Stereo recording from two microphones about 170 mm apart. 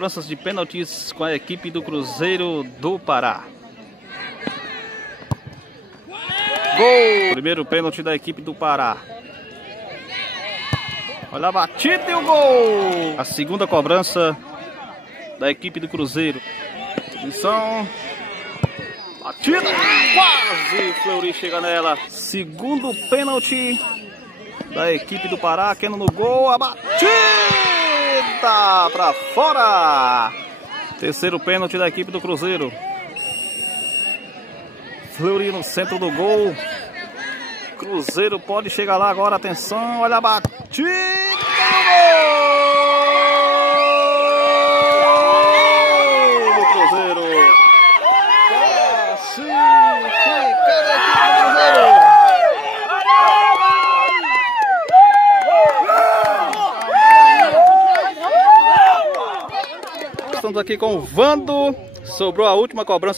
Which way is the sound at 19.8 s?
60° right (ahead or behind).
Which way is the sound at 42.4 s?
60° right (ahead or behind).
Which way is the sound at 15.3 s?
5° right (ahead or behind).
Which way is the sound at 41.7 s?
60° right (ahead or behind).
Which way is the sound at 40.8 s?
15° right (ahead or behind).